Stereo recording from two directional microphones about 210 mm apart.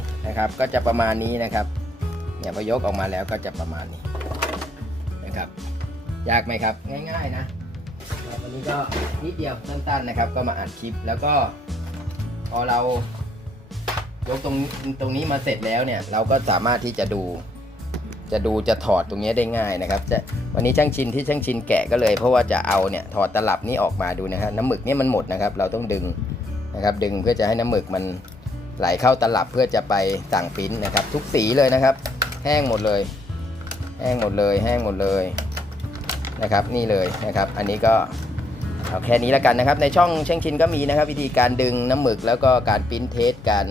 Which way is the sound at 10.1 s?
40° right (ahead or behind).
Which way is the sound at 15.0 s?
30° right (ahead or behind).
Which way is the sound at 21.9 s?
Centre (ahead or behind).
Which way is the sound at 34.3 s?
15° left (ahead or behind).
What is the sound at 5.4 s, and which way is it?
Speech, 40° right (ahead or behind).